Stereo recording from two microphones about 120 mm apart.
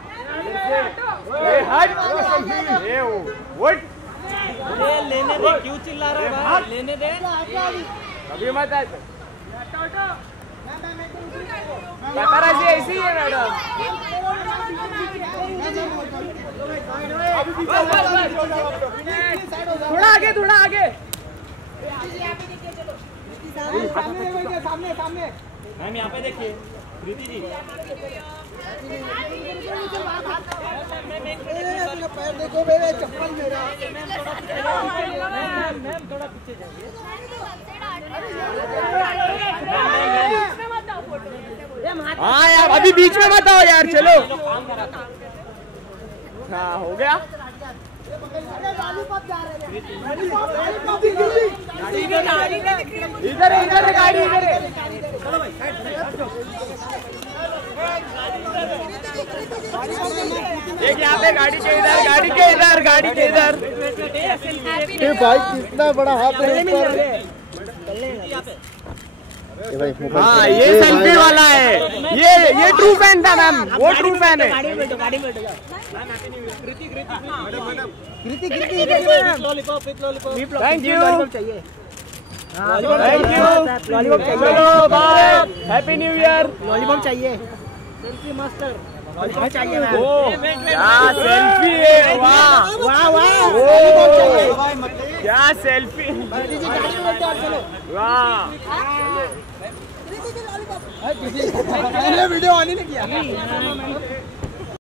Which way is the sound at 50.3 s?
40° right (ahead or behind).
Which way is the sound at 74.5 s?
45° right (ahead or behind).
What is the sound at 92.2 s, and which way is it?
Speech, 60° right (ahead or behind).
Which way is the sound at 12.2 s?
20° right (ahead or behind).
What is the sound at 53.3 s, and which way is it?
A man's voice, 35° right (ahead or behind).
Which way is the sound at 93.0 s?
50° right (ahead or behind).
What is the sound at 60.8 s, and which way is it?
A man's voice, 40° right (ahead or behind).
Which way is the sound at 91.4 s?
35° right (ahead or behind).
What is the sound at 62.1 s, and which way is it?
A man's voice, 40° right (ahead or behind).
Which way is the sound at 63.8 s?
25° right (ahead or behind).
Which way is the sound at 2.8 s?
25° right (ahead or behind).